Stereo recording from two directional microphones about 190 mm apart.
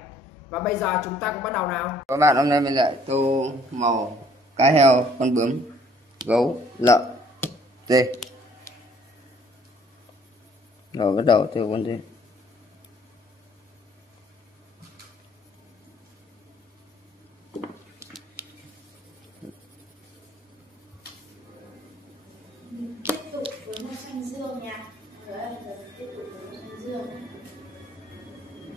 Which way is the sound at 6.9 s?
15° left (ahead or behind).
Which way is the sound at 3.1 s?
35° right (ahead or behind).